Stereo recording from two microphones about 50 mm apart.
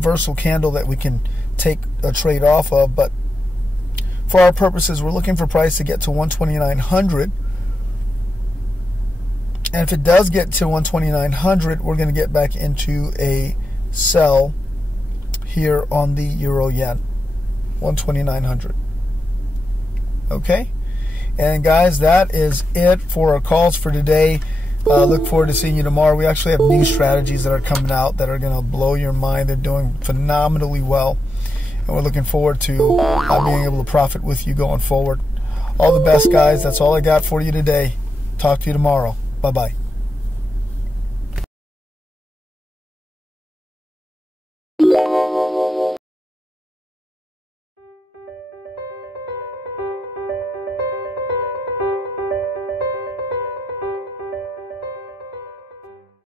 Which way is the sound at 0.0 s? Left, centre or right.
Left.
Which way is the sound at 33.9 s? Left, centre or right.
Left.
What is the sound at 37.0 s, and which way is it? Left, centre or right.
Speech, left.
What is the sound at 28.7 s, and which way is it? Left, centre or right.
Speech, left.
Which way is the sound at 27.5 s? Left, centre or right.
Centre.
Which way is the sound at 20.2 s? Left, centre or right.
Left.